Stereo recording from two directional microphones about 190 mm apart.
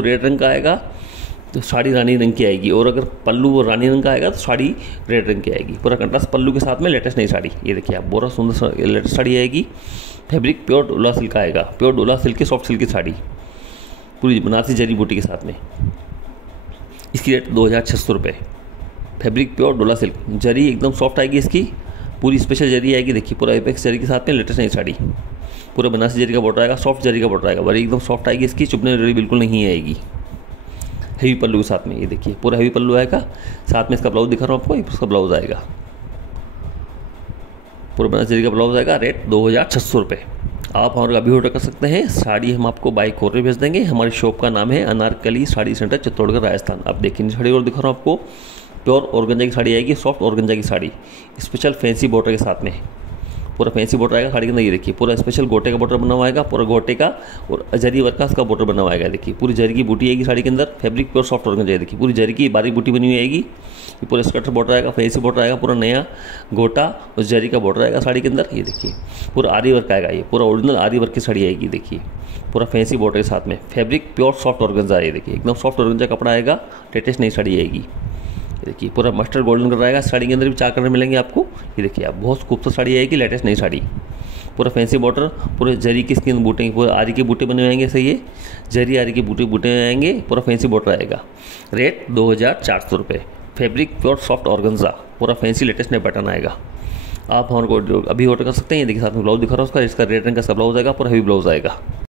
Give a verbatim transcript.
Red रंग का आएगा तो साड़ी रानी रंग की आएगी, और अगर पल्लू और रानी रंग का आएगा तो साड़ी रेड रंग की आएगी। पूरा कंट्रास्ट पल्लू के साथ में लेटेस्ट नई साड़ी, ये देखिए आप, बहुत सुंदर लेटेस्ट साड़ी आएगी। फैब्रिक प्योर डोला सिल्क का आएगा, प्योर डोला सिल्क की सॉफ्ट सिल्क की साड़ी पूरी बनारसी जरी बूटी के साथ में। इसकी रेट दो हज़ार छः सौ रुपये। फैब्रिक प्योर डोला सिल्क, जरी एकदम सॉफ्ट आएगी, इसकी पूरी स्पेशल जरी आएगी। देखिए पूरा एपेक्स जरी के साथ में लेटेस्ट नई साड़ी, पूरा बनारसी जरी का बॉर्डर आएगा, सॉफ्ट जरी का बॉर्डर आएगा, बड़ी एकदम सॉफ्ट आएगी, इसकी चुभने वाली बिल्कुल नहीं आएगी। हेवी पल्लू के साथ में, ये देखिए पूरा हेवी पल्लू आएगा, साथ में इसका ब्लाउज दिखा रहा हूँ आपको, इसका ब्लाउज आएगा, पूरा बनारसी जरी का ब्लाउज आएगा। रेट दो हज़ार छः सौ रुपये। आप हमारे अभी ऑर्डर कर सकते हैं। साड़ी हम आपको बाई कोरियर भेज देंगे। हमारी शॉप का नाम है अनारकली साड़ी सेंटर, चित्तौड़गढ़, राजस्थान। आप देखिए साड़ी और दिखा रहा हूँ आपको, प्योर ऑर्गेंजा की साड़ी आएगी, सॉफ्ट ऑर्गेंजा की साड़ी, स्पेशल फैंसी बॉर्डर के साथ में, पूरा फैंसी बॉर्डर आएगा साड़ी के अंदर। ये देखिए पूरा स्पेशल गोटे का बॉर्डर बना हुआ आएगा, पूरा गोटे का और जरी वर्क का इसका बॉर्डर बना हुआ आएगा। देखिए पूरी जरी की बूटी आएगी साड़ी के अंदर, फैब्रिक प्योर सॉफ्ट ऑर्गेंजा। देखिए पूरी जरी की बारीक बूटी बनी हुई आएगी, ये पूरा स्कर्ट बॉर्डर आएगा, फैंसी बॉर्डर आएगा, पूरा नया गोटा और जरी का बॉर्डर आएगा साड़ी के अंदर। ये देखिए पूरा आरी वर्क आएगा, ये पूरा ओरिजिनल आरी वर्क की साड़ी आएगी। देखिए पूरा फैंसी बॉर्डर के साथ में, फैब्रिक प्योर सॉफ्ट ऑर्गेंजा है। देखिए एकदम सॉफ्ट ऑर्गेंजा कपड़ा आएगा, लेटेस्ट नई साड़ी आएगी। देखिए पूरा मस्टर्ड गोल्डन कलर आएगा, साड़ी के अंदर भी चार कलर मिलेंगे आपको। ये देखिए आप, बहुत खूबसूरत साड़ी आएगी, लेटेस्ट नई साड़ी, पूरा फैंसी बॉर्डर, पूरे जरी की स्किन बूटे, पूरे आरी के बूटे बने आएंगे। सही है, जरी आरी के बूटे बूटे आएंगे, पूरा फैंसी बॉर्डर आएगा। रेट दो हज़ार चार सौ रुपये। फैब्रिक प्योर सॉफ्ट ऑर्गेन्जा, पूरा फैंसी लेटेस्ट नया पैटर्न आएगा। आप हमारे को अभी ऑर्डर कर सकते हैं। देखिए साथ में ब्लाउज दिखा रहा हूँ उसका, इसका रेड रंग का सब ब्लाउज आएगा, पूरा हेवी ब्लाउज आएगा।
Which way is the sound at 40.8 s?
50° right (ahead or behind).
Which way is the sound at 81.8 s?
45° right (ahead or behind).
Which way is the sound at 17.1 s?
55° right (ahead or behind).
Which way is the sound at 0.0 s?
45° right (ahead or behind).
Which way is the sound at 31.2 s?
40° right (ahead or behind).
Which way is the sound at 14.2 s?
40° right (ahead or behind).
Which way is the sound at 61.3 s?
40° right (ahead or behind).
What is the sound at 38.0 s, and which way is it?
Speech, 45° right (ahead or behind).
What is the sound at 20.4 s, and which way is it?
Speech, 45° right (ahead or behind).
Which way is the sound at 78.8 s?
40° right (ahead or behind).